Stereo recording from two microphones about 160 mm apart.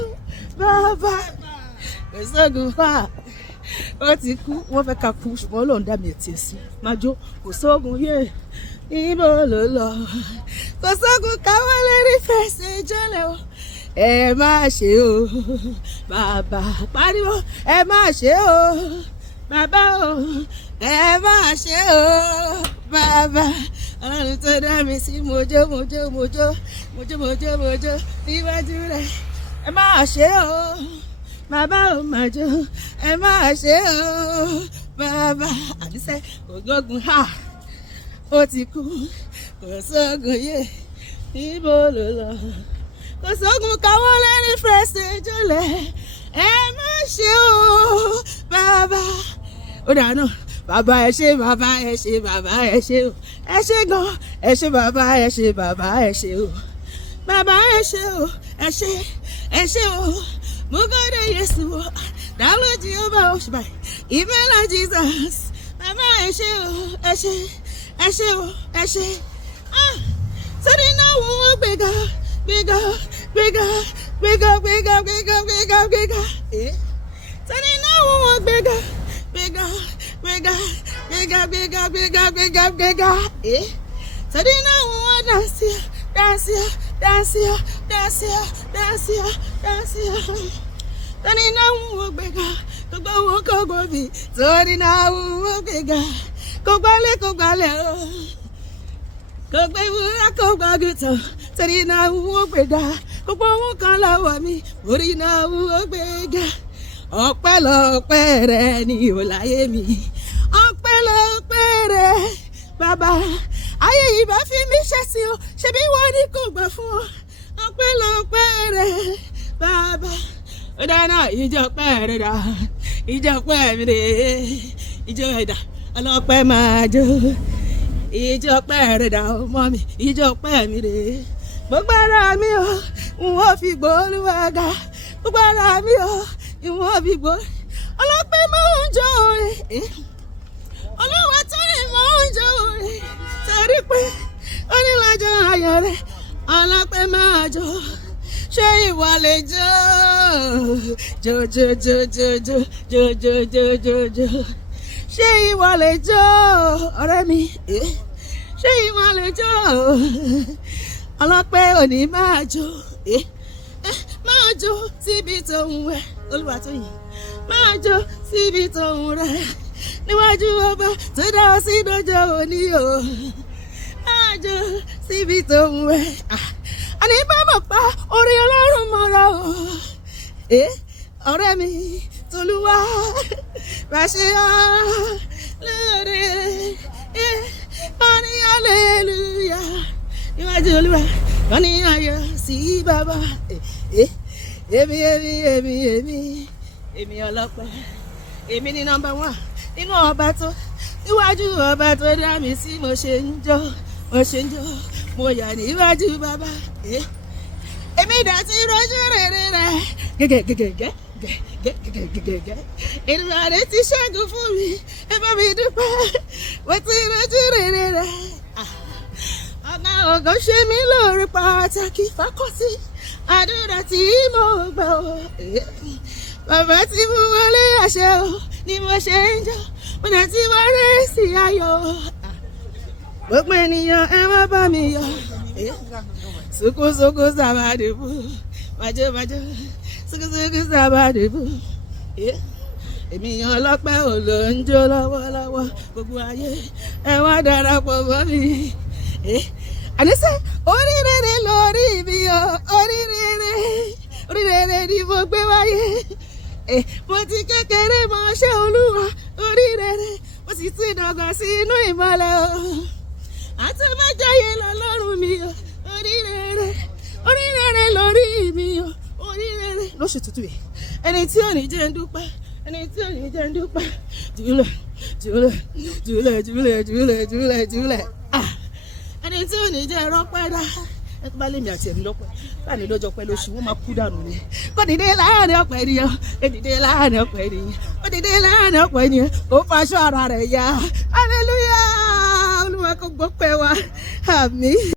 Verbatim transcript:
bàbá ìṣègùn fà wọ́n ti kú wọ́n fẹ́ ká kú ṣùgbọ́n Ọlọ́run dá mi ẹ̀tì ẹ̀ sí máa jó kò sóògùn yé ibo ló lọ kò sóògùn káwọ́ lérí fẹsẹ̀ jọ́lẹ̀ o ẹ má ṣe o bàbá pariwo ẹ má ṣe o bàbá o ẹ má ṣe o bàbá Ọlọ́run tó dá mi sí mojó mojó mojó mojó mojó mojó níwájú rẹ̀ ẹ má ṣe o bàbá ò máa jó ẹ má ṣe o bàbá àdìsẹ́ ògógùn ha ó ti kú kò sóògùn yé ibo ló lọ kò sóògùn káwọ́ lẹ́rìn fẹsẹ̀ jọlẹ̀ ẹ má ṣe o bàbá ó dà náà bàbá ẹ ṣé bàbá ẹ ṣé bàbá ẹ ṣé o ẹ ṣé gan ẹ ṣé bàbá ẹ ṣé bàbá ẹ ṣé o bàbá ẹ ṣé o ẹ ṣé ẹ ṣé o mugode Yesu dalo Jehovah oshbai imela Jesus bàbá ẹ ṣé o ẹ ṣé ẹ ṣé o ẹ ṣé ah sori na wo gbéga gbéga gbéga gbéga gbéga gbéga gbéga gbéga eh sori na wo gbéga gbéga gbéga gbéga gbéga gbéga gbéga gbéga eh sori na wo dance dance dance dance dance dance tani na wo gbéga gbogbo wo ko gobi tori na wo gbéga ko gbale ko gbale o ko gbe wura ko gbagutan tori na wo gbéga gbogbo wo kan lọ́wọ́ mi tori na wo gbéga ọpẹ́lọpẹ́ rẹ ni o láyé mi ọpẹ́lọpẹ́ rẹ bàbá ayé yìí bá fi mí ṣe sí o ṣebí wọ́n ní kò gbà fún ọ ọpẹ́lọpẹ́ rẹ bàbá ó dáná ìjọ pẹ́ rẹ dá ìjọ pẹ́ mi rè ìjọ ẹ̀dá ọlọ́pẹ́ máa jó ìjọ pẹ́ rẹ dá ọmọ mi ìjọ pẹ́ mi rè gbogbo ara mi o n ó fi gbóòlùwà ga gbogbo ara mi o n ó fi gbó ọlọ́pẹ́ máa ń jó rè olúwa tó rè máa ń jó rè torí pé onílàjọ ayọ̀ rẹ̀ ọlọ́pẹ́ máa jó ṣé ìwọ lè jó jó jó jó jó jó jó jó jó jó jó ṣé ìwọ lè jó ọ̀rẹ́ mi ṣé ìwọ lè jó ọlọ́pẹ́ òní máa jó máa jó síbi tó ń wẹ̀ olúwa tó yìn máa jó síbi tó ń rẹ̀ níwájú ọba tó dá ọ sí dọjọ́ òní o máa jó síbi tó ń wẹ̀ àní bá mọ̀ pa orí ọlọ́run mọ́ra o ọ̀rẹ́ mi tolúwa bá ṣe ọ́ lóore kọ́ni hallelujah níwájú olúwa kọ́ni ayọ̀ sí bàbá èmi èmi èmi èmi èmi ọlọ́pẹ́ èmi ní nọ́mbà wán nínú ọba tó níwájú ọba tó dá mi sí mo ṣe ń jó mo ṣe ń jó mo yà níwájú bàbá èmi dà sí rojú rere rẹ gẹgẹgẹgẹgẹ gẹgẹgẹgẹgẹ ènìyàn rẹ ti ṣẹ́gun fún mi ẹ bá mi dúpẹ́ mo ti rojú rere rẹ ọ̀gá ògo ṣe mí lóore pàtàkì fákọ̀tì àdúrà tí mo gbà ó bàbá tí mo wọlé àṣẹ o ni mo ṣe ń jọ mo dà tí wọ́n rẹ̀ sí ayọ̀ gbogbo ènìyàn ẹ má bá mi yọ̀ sukusuku sábàdìbò májò májò sukusuku sábàdìbò èmi yan ọlọ́pẹ́ ò ló ń jó lọ́wọ́lọ́wọ́ gbogbo ayé ẹ wá darapọ̀ mọ́ mi àníṣe oríire lórí mi o oríire oríire ni mo gbé wáyé mo ti kékeré mọ ṣé olúwa oríire mo sì ti dàgbà sí inú ìmọ́lẹ̀ o àti májáyé lọ́lọ́run mi o oríire oríire lórí mi o oríire lóṣù tuntun yìí ẹni tí ò ní jẹ́ ń dúpẹ́ ẹni tí ò ní jẹ́ ń dúpẹ́ jùlọ jùlọ jùlọ jùlọ jùlọ jùlọ jùlọ ẹni tí ò ní jẹ́ rọ́pẹ́ dá ẹ tó bá lè mi àti ẹ̀mí lọ́pẹ́ láàrin lọ́jọ́ pẹ́ lóṣù wọ́n máa kú dànù ni kó dìde láàrin ọ̀pọ̀ ènìyàn ó dìde láàrin ọ̀pọ̀ ènìyàn ó dìde láàrin ọ̀pọ̀ ènìyàn ó faṣọ ara rẹ̀ ya hallelujah olúwa kó gbọ́ pẹ́ wa àmín.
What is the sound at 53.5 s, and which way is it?
A woman's voice, 20° left (ahead or behind).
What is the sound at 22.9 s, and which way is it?
Speech, 30° left (ahead or behind).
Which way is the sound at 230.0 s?
30° left (ahead or behind).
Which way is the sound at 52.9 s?
40° left (ahead or behind).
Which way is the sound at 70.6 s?
35° left (ahead or behind).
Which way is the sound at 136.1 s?
25° left (ahead or behind).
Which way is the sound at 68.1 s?
35° left (ahead or behind).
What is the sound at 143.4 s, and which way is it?
Speech, 35° left (ahead or behind).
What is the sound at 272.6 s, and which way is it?
A woman's voice, 35° left (ahead or behind).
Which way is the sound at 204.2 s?
35° left (ahead or behind).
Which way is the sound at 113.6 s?
25° left (ahead or behind).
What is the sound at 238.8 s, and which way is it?
Speech, 40° left (ahead or behind).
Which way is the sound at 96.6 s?
25° left (ahead or behind).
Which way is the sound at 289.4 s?
20° left (ahead or behind).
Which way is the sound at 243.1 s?
40° left (ahead or behind).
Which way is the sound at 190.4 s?
40° left (ahead or behind).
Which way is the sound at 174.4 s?
40° left (ahead or behind).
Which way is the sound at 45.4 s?
25° left (ahead or behind).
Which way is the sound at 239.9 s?
40° left (ahead or behind).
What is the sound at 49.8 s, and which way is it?
A woman's voice, 35° left (ahead or behind).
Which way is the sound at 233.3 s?
20° left (ahead or behind).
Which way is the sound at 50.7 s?
25° left (ahead or behind).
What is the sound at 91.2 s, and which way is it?
A man's voice, 25° left (ahead or behind).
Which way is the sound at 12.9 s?
30° left (ahead or behind).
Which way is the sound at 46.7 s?
55° left (ahead or behind).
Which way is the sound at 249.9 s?
25° left (ahead or behind).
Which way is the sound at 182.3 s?
25° left (ahead or behind).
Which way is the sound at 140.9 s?
35° left (ahead or behind).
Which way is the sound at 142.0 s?
30° left (ahead or behind).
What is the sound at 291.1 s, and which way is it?
Speech, 10° left (ahead or behind).